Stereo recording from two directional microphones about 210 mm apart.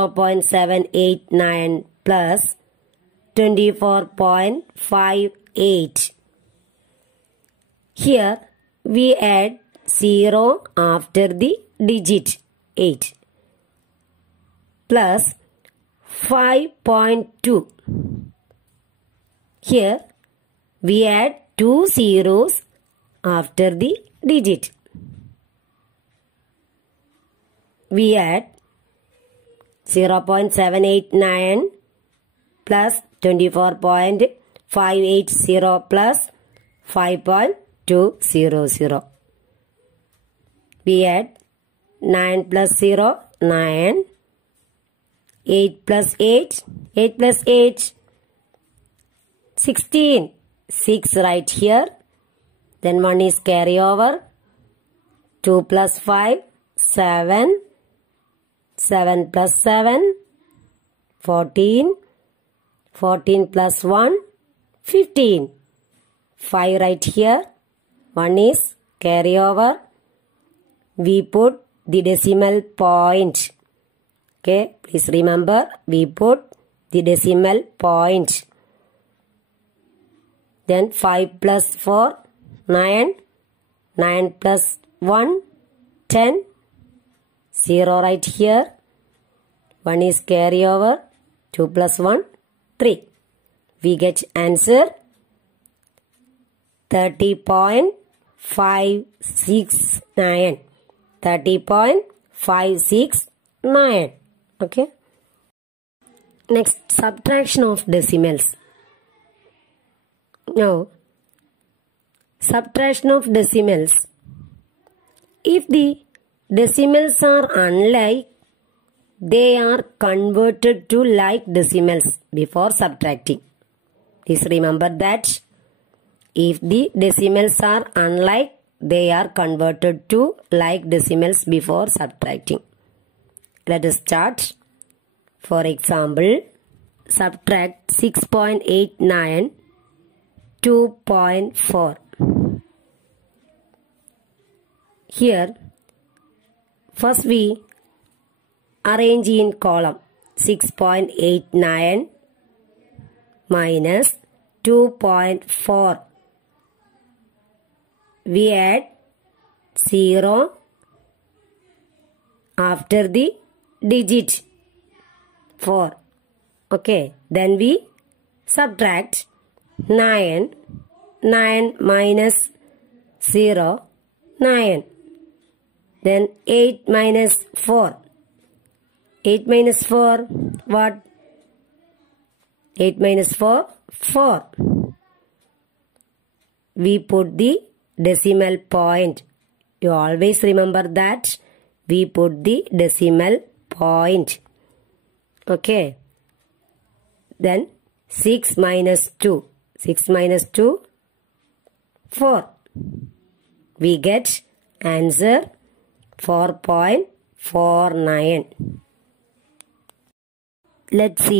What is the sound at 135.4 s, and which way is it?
Speech, 35° right (ahead or behind).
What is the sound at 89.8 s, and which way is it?
A woman's voice, 25° right (ahead or behind).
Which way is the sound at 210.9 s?
55° right (ahead or behind).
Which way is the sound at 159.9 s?
40° right (ahead or behind).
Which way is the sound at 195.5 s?
40° right (ahead or behind).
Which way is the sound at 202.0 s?
40° right (ahead or behind).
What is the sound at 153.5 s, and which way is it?
Speech, 35° right (ahead or behind).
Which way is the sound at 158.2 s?
40° right (ahead or behind).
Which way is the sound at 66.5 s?
30° right (ahead or behind).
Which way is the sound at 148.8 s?
35° right (ahead or behind).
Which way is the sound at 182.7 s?
35° right (ahead or behind).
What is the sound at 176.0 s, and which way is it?
Speech, 40° right (ahead or behind).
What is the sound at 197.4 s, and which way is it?
Speech, 40° right (ahead or behind).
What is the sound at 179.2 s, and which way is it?
Speech, 40° right (ahead or behind).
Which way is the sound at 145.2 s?
40° right (ahead or behind).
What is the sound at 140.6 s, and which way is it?
Speech, 45° right (ahead or behind).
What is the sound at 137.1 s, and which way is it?
A woman's voice, 45° right (ahead or behind).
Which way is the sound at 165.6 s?
40° right (ahead or behind).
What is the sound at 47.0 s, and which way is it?
Speech, 30° right (ahead or behind).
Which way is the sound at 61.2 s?
25° right (ahead or behind).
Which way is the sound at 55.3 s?
25° right (ahead or behind).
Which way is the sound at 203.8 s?
35° right (ahead or behind).